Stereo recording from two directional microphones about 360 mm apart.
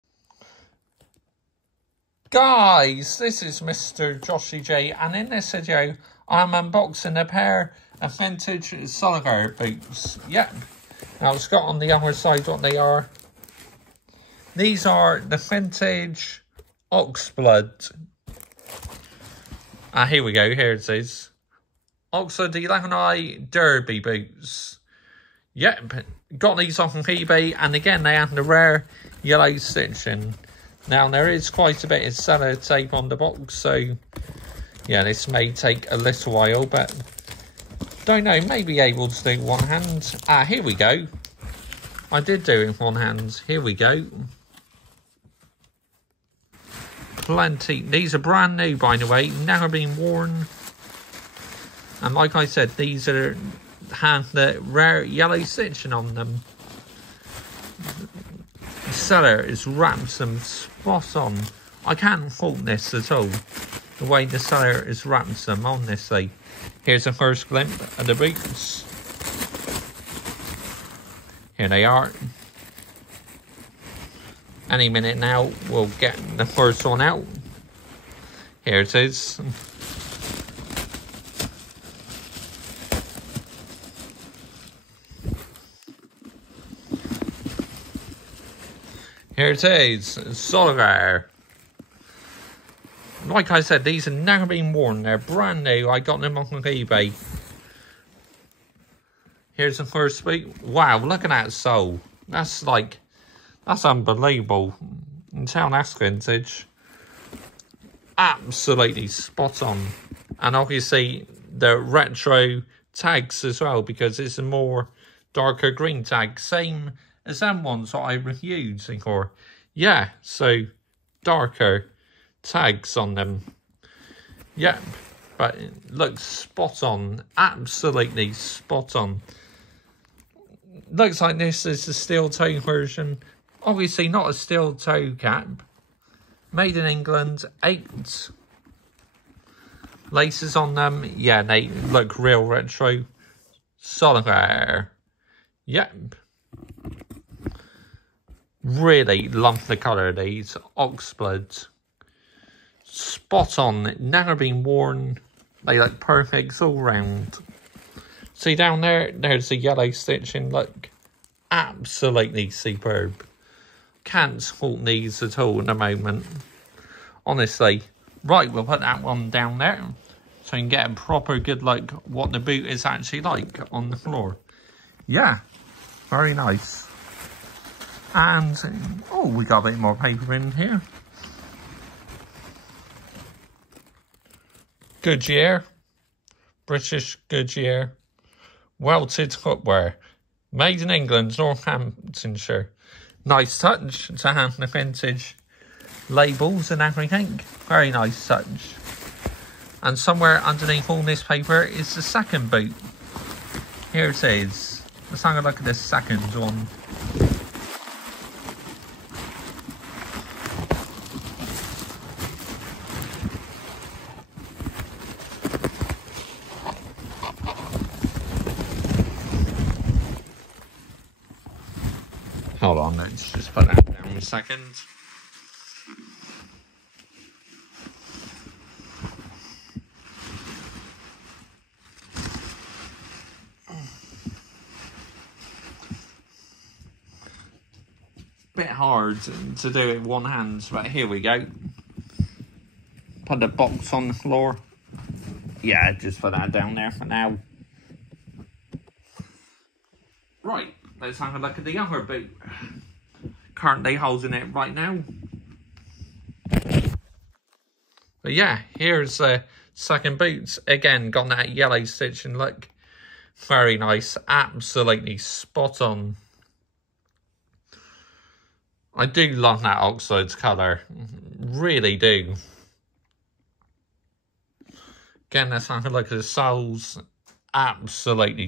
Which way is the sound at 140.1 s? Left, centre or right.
Centre.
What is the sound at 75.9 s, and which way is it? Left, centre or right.
Speech, centre.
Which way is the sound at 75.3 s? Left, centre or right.
Centre.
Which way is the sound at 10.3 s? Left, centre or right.
Centre.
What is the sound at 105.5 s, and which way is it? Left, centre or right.
Speech, centre.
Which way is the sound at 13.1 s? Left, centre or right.
Centre.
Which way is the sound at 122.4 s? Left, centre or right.
Centre.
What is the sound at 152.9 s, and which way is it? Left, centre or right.
Speech, centre.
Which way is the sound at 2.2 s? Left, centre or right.
Centre.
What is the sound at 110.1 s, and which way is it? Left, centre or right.
Speech, centre.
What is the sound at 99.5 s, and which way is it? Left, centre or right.
Speech, centre.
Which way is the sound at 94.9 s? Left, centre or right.
Left.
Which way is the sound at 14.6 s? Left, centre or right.
Centre.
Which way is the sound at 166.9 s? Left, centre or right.
Centre.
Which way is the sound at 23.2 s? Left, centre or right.
Centre.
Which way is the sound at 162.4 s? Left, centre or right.
Centre.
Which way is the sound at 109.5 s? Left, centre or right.
Left.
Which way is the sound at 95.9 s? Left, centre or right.
Centre.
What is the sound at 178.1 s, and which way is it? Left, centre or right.
Speech, centre.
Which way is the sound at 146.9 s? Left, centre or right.
Centre.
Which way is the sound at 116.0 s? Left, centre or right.
Centre.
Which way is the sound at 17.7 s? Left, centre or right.
Centre.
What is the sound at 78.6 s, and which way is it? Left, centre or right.
Speech, centre.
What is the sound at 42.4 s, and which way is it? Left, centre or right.
Speech, left.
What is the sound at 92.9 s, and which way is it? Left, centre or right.
Speech, centre.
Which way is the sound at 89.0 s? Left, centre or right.
Centre.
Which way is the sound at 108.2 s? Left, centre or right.
Centre.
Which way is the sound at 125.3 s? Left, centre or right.
Centre.